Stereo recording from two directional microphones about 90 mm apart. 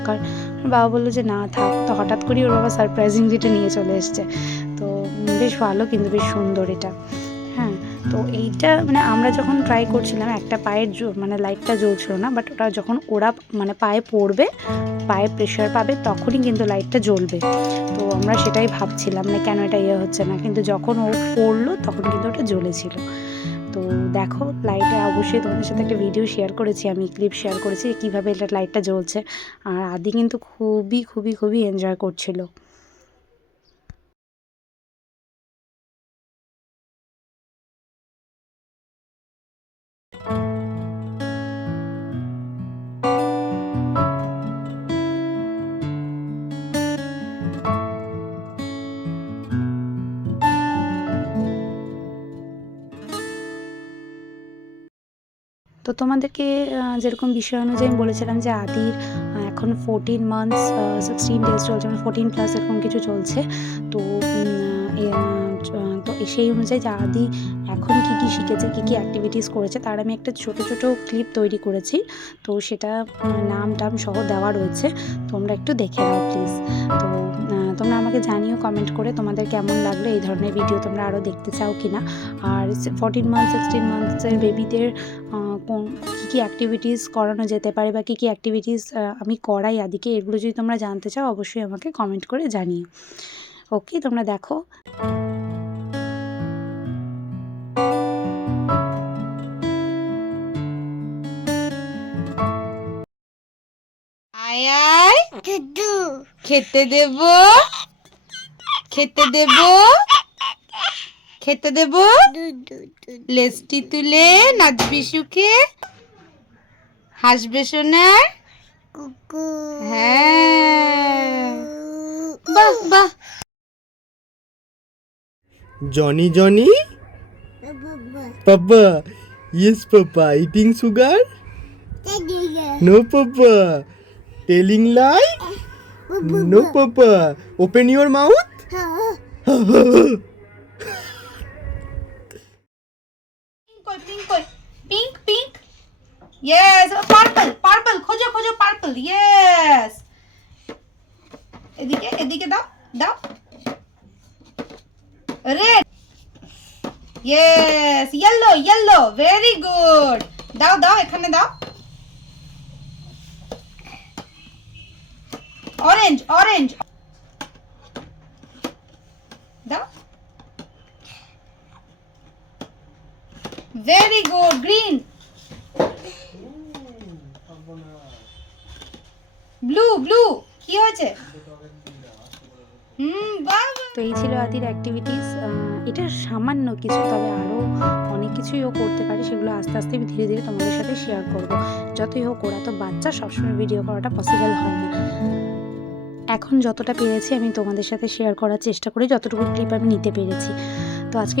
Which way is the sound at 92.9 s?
25° left (ahead or behind).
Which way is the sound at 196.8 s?
45° left (ahead or behind).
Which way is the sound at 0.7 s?
30° left (ahead or behind).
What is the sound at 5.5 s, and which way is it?
Speech, 30° left (ahead or behind).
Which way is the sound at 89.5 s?
55° left (ahead or behind).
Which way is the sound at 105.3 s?
Centre (ahead or behind).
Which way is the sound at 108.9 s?
65° left (ahead or behind).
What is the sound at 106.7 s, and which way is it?
Speech, 70° left (ahead or behind).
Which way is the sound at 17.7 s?
30° right (ahead or behind).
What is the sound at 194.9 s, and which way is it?
Music, 65° left (ahead or behind).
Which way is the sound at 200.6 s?
40° left (ahead or behind).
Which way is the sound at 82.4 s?
30° left (ahead or behind).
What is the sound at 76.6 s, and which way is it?
Music, 75° left (ahead or behind).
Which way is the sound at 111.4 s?
60° left (ahead or behind).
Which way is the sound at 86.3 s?
45° left (ahead or behind).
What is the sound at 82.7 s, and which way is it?
Speech, 45° left (ahead or behind).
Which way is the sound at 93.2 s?
60° left (ahead or behind).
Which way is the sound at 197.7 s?
65° left (ahead or behind).